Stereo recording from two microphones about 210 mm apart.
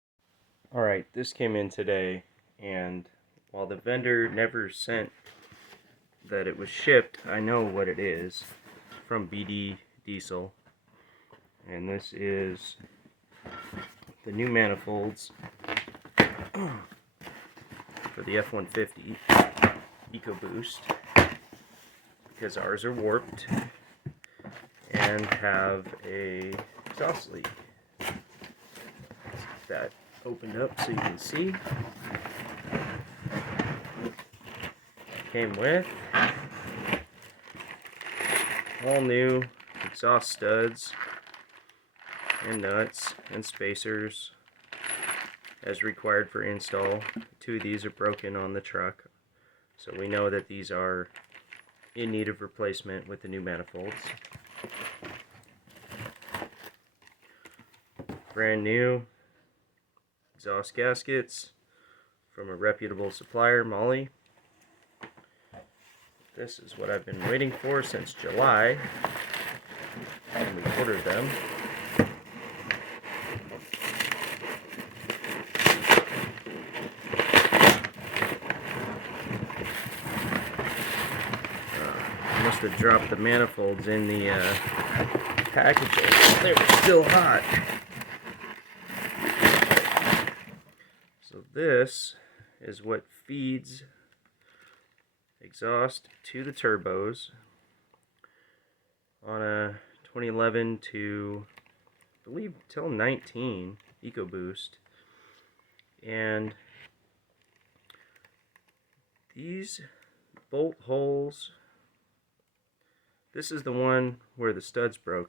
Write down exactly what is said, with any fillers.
Alright, this came in today, and while the vendor never sent that it was shipped, I know what it is. From B D Diesel. And this is the new manifolds for the F one fifty EcoBoost, because ours are warped and have a exhaust leak. That opened up so you can see. Came with all new exhaust studs and nuts and spacers as required for install. Two of these are broken on the truck, so we know that these are in need of replacement with the new manifolds. Brand new exhaust gaskets from a reputable supplier, Molly. This is what I've been waiting for since July when we ordered them. I must have dropped the manifolds in the uh, packaging. They were still hot. So this is what feeds exhaust to the turbos on a twenty eleven to, I believe, till nineteen EcoBoost. And these bolt holes, this is the one where the studs broke.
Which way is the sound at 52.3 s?
60° left (ahead or behind).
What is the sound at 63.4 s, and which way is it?
Speech, 65° left (ahead or behind).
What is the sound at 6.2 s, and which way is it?
Speech, 60° left (ahead or behind).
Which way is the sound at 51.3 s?
30° left (ahead or behind).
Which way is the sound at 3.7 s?
70° left (ahead or behind).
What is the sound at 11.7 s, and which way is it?
Speech, 45° left (ahead or behind).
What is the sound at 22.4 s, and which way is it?
Speech, 70° left (ahead or behind).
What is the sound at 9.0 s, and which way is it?
Speech, 70° left (ahead or behind).